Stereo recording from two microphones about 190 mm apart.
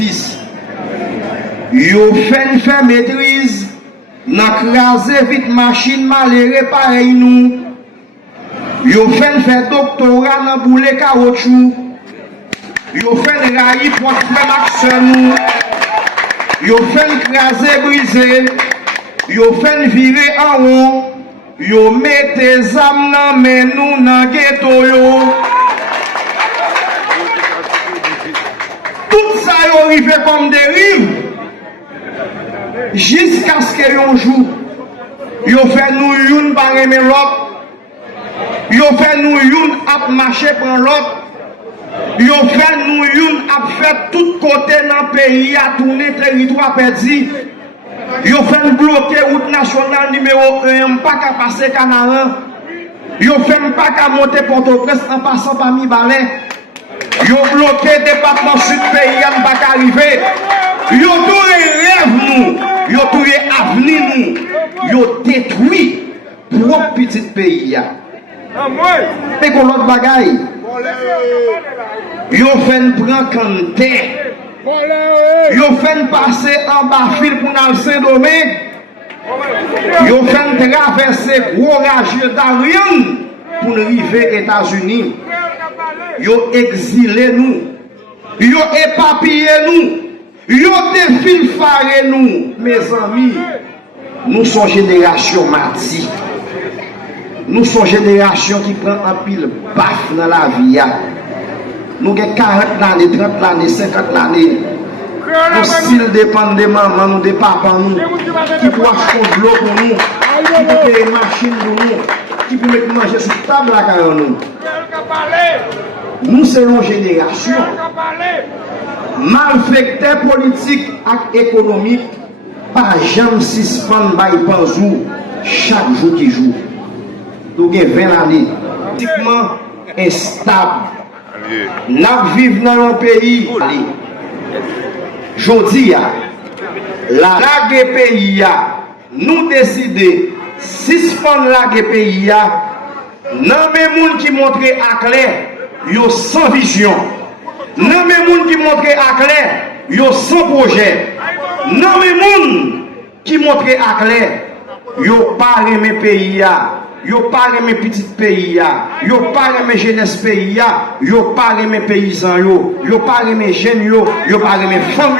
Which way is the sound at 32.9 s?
65° right (ahead or behind).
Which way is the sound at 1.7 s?
60° right (ahead or behind).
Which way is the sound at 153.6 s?
60° right (ahead or behind).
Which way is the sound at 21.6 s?
60° right (ahead or behind).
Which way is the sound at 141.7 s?
60° right (ahead or behind).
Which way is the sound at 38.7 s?
60° right (ahead or behind).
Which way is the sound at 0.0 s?
60° right (ahead or behind).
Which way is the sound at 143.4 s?
60° right (ahead or behind).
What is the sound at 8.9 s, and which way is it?
A man's voice, 60° right (ahead or behind).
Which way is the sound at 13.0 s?
60° right (ahead or behind).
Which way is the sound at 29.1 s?
60° right (ahead or behind).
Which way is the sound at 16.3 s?
70° right (ahead or behind).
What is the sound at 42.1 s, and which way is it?
A man's voice, 60° right (ahead or behind).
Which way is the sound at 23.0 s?
55° right (ahead or behind).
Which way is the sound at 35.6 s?
65° right (ahead or behind).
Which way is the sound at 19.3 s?
55° right (ahead or behind).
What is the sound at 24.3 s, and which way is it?
A man's voice, 60° right (ahead or behind).